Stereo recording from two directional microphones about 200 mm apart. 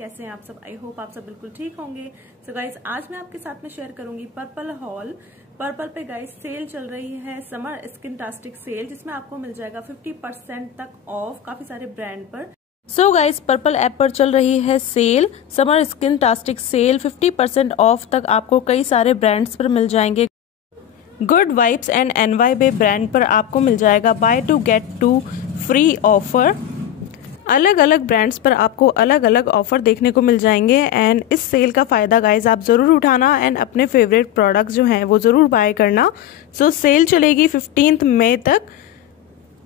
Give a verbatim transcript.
कैसे हैं आप सब? आई होप आप सब बिल्कुल ठीक होंगे। सो गाइज आज मैं आपके साथ में शेयर करूंगी पर्पल हॉल। पर्पल पे गाइज सेल चल रही है, समर स्किनटास्टिक सेल, जिसमें आपको मिल जाएगा फिफ्टी परसेंट तक ऑफ काफी सारे ब्रांड पर। सो गाइज पर्पल ऐप पर चल रही है cell, summer स्किनटास्टिक cell. Fifty percent of तक आपको कई सारे ब्रांड्स पर मिल जाएंगे। Good vibes and NY brand पर आपको मिल जाएगा by to get to free offer. अलग अलग ब्रांड्स पर आपको अलग अलग ऑफर देखने को मिल जाएंगे एंड इस सेल का फायदा गाइज आप जरूर उठाना एंड अपने फेवरेट प्रोडक्ट्स जो हैं वो जरूर बाय करना। सो so, सेल चलेगी फिफ्टींथ मई तक।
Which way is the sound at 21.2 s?
45° left (ahead or behind).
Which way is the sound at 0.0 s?
10° right (ahead or behind).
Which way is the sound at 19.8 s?
35° left (ahead or behind).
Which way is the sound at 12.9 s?
35° left (ahead or behind).